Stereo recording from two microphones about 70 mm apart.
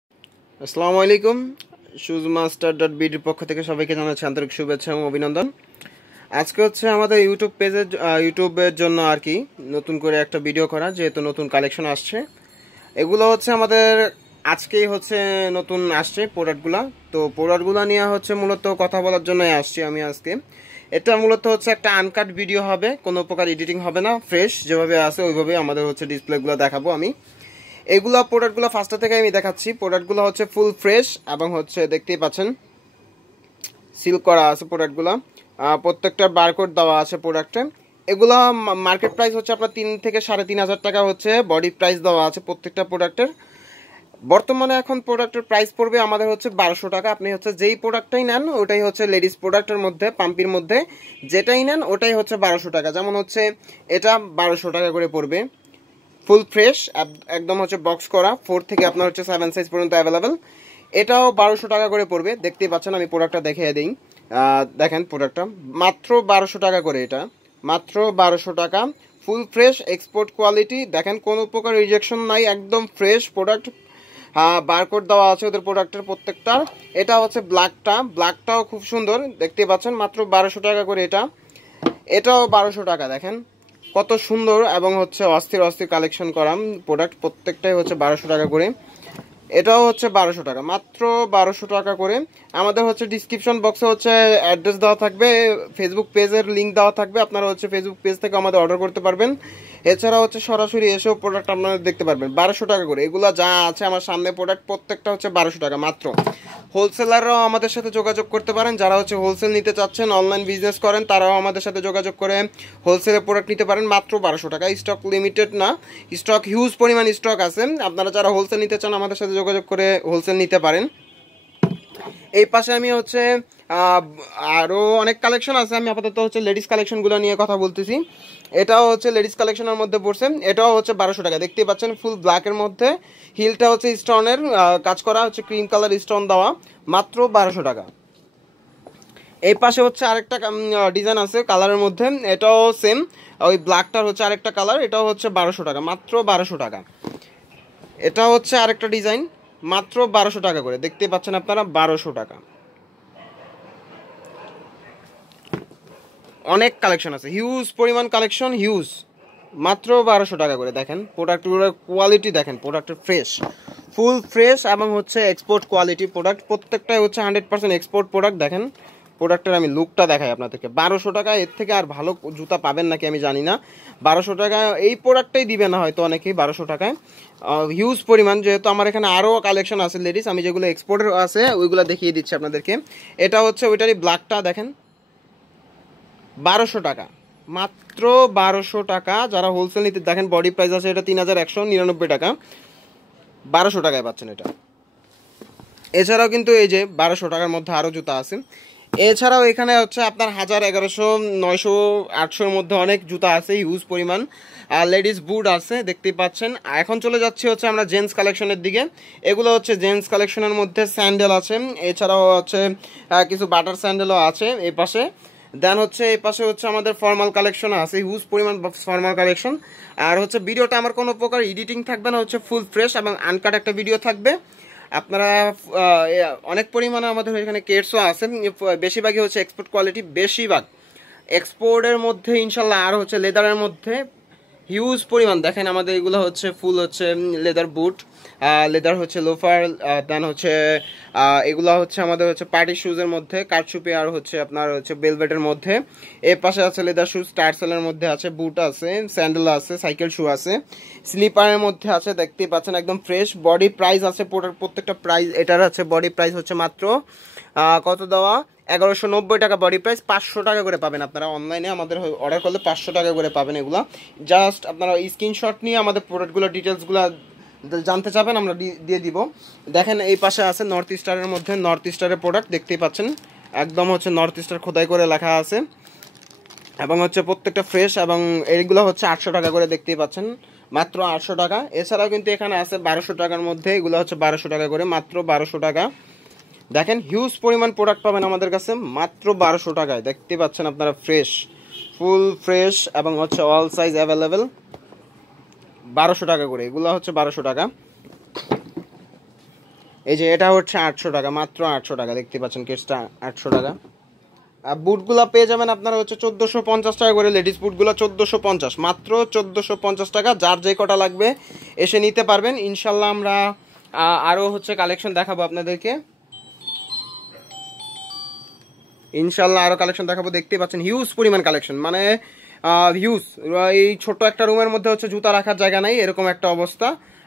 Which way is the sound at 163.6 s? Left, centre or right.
Right.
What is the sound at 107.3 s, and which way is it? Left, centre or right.
Speech, right.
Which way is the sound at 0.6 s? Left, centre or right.
Centre.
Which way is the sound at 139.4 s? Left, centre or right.
Right.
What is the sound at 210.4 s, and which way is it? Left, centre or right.
Speech, centre.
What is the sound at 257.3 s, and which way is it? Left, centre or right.
Speech, right.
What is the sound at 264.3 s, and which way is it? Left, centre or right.
Speech, centre.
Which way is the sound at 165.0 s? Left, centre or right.
Right.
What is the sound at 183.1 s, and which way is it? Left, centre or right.
Speech, centre.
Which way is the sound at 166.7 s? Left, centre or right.
Centre.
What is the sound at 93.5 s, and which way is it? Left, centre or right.
Speech, right.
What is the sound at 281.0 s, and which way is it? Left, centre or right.
Speech, right.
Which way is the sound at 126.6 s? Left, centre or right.
Right.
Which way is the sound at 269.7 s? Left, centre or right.
Right.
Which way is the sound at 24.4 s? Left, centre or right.
Right.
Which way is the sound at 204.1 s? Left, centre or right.
Centre.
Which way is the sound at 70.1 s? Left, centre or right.
Centre.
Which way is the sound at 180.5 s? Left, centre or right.
Right.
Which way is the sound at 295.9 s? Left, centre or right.
Right.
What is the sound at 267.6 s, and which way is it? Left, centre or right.
Speech, right.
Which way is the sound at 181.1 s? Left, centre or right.
Right.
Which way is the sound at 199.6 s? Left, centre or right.
Centre.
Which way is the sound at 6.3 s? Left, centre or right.
Right.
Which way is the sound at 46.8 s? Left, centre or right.
Right.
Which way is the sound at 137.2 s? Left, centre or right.
Right.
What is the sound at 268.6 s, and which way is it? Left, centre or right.
Speech, right.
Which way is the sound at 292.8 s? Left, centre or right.
Right.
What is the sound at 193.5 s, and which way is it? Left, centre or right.
Speech, centre.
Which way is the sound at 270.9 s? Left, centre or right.
Right.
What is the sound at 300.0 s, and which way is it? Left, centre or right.
Speech, right.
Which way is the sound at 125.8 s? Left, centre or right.
Centre.